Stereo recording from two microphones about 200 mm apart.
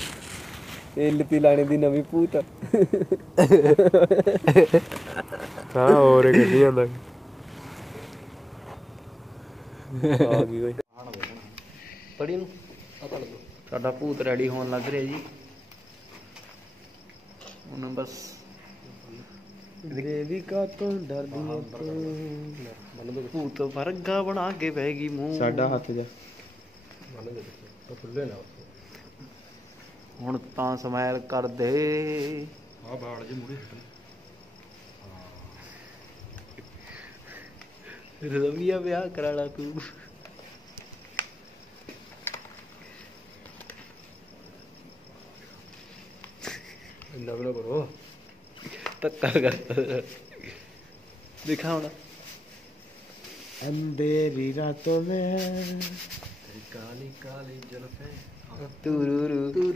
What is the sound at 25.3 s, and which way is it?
Speech, 35° left (ahead or behind).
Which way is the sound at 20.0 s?
Centre (ahead or behind).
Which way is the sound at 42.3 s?
10° left (ahead or behind).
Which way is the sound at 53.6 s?
35° left (ahead or behind).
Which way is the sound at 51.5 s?
Centre (ahead or behind).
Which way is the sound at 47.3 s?
10° left (ahead or behind).